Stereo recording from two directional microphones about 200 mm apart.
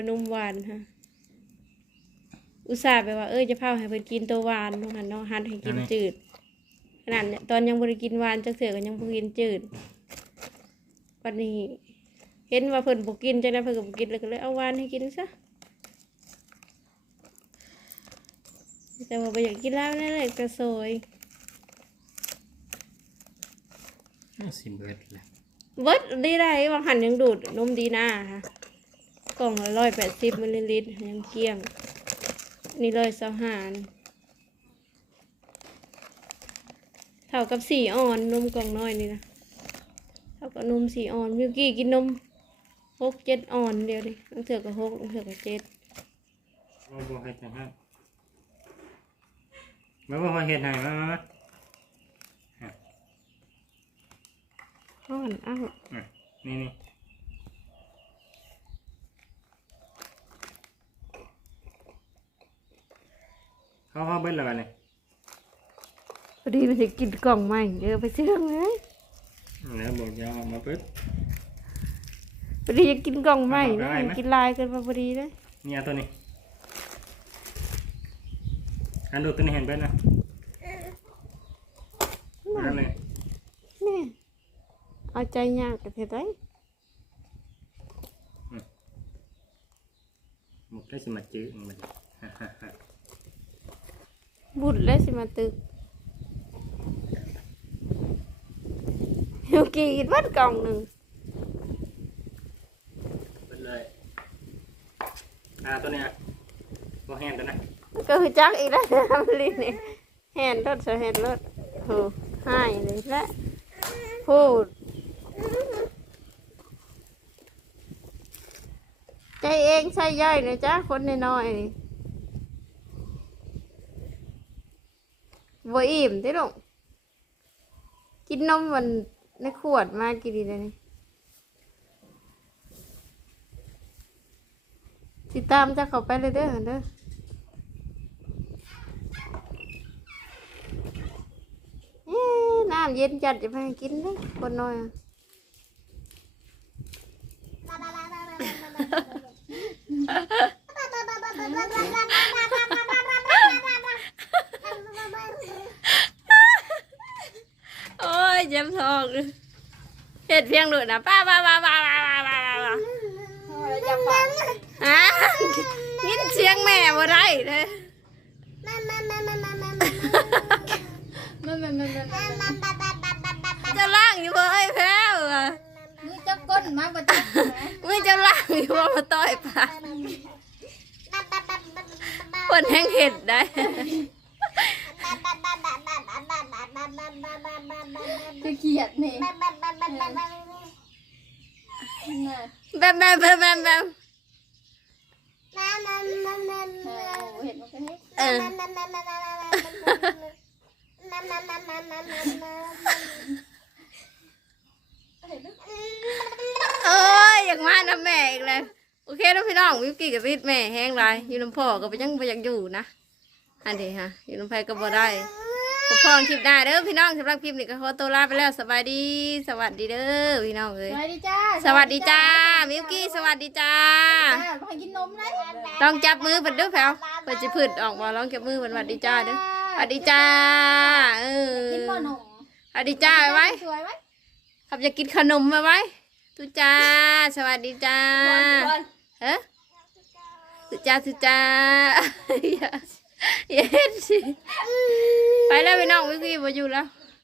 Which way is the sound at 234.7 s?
Centre (ahead or behind).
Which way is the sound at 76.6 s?
10° left (ahead or behind).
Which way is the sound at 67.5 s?
5° left (ahead or behind).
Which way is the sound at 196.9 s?
10° right (ahead or behind).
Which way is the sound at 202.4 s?
5° left (ahead or behind).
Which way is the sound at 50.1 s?
10° left (ahead or behind).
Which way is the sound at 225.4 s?
5° left (ahead or behind).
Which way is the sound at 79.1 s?
10° left (ahead or behind).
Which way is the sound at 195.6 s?
5° left (ahead or behind).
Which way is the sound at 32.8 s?
Centre (ahead or behind).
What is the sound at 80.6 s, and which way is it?
Livestock, 5° right (ahead or behind).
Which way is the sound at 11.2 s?
Centre (ahead or behind).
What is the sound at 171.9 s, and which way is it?
Speech, centre (ahead or behind).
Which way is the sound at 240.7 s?
Centre (ahead or behind).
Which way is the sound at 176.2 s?
25° right (ahead or behind).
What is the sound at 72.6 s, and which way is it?
A woman's voice, 5° left (ahead or behind).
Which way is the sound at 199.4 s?
Centre (ahead or behind).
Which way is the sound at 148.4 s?
Centre (ahead or behind).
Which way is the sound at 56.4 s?
5° left (ahead or behind).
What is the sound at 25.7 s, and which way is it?
A woman's voice, centre (ahead or behind).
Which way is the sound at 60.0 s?
5° left (ahead or behind).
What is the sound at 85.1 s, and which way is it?
A woman's voice, centre (ahead or behind).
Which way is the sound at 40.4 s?
Centre (ahead or behind).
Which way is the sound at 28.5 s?
10° left (ahead or behind).